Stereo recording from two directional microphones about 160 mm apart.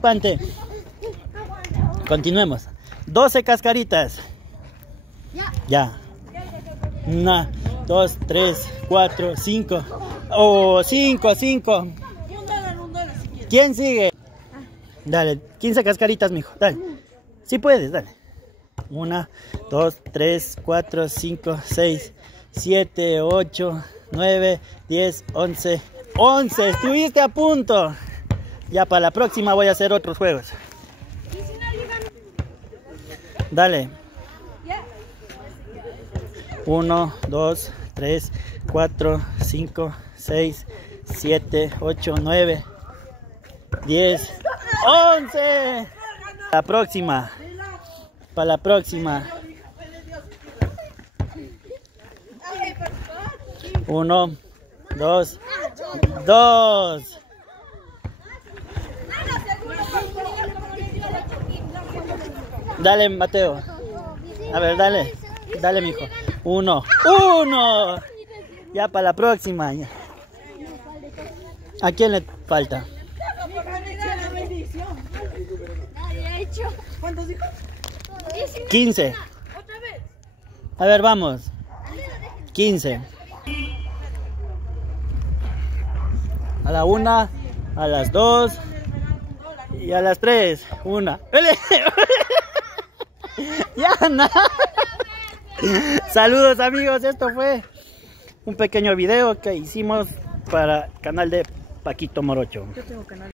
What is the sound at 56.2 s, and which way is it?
Speech, 20° right (ahead or behind).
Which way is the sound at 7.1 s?
35° right (ahead or behind).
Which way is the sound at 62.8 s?
30° right (ahead or behind).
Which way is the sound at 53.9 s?
30° right (ahead or behind).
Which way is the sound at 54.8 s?
20° right (ahead or behind).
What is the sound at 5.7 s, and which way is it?
Speech, 30° right (ahead or behind).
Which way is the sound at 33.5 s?
20° right (ahead or behind).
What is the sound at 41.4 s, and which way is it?
Speech, 20° right (ahead or behind).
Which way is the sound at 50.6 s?
5° left (ahead or behind).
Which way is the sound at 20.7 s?
20° right (ahead or behind).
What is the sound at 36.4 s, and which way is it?
Speech, 25° right (ahead or behind).